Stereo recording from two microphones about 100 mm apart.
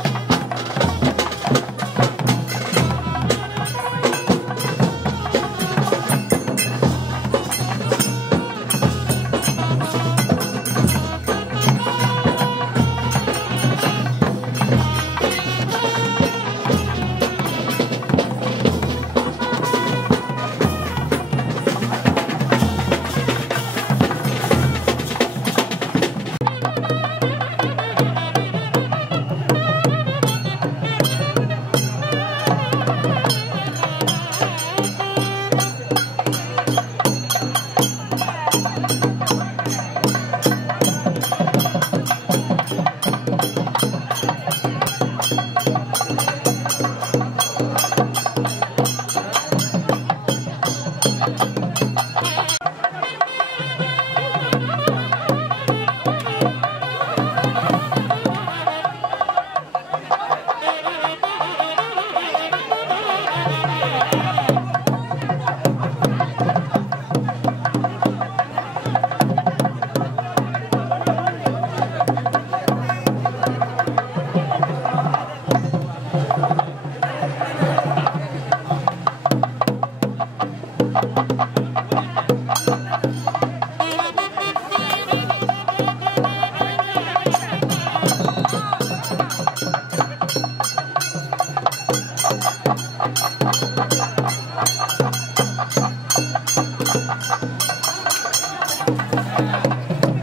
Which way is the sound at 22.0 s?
15° right (ahead or behind).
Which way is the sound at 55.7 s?
50° right (ahead or behind).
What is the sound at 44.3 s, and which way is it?
Music, 50° right (ahead or behind).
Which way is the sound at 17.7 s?
55° right (ahead or behind).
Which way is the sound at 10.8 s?
30° right (ahead or behind).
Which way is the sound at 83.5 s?
50° right (ahead or behind).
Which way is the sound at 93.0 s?
45° right (ahead or behind).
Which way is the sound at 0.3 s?
40° right (ahead or behind).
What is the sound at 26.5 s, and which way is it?
Music, 55° right (ahead or behind).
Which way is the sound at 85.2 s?
45° right (ahead or behind).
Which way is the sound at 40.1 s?
45° right (ahead or behind).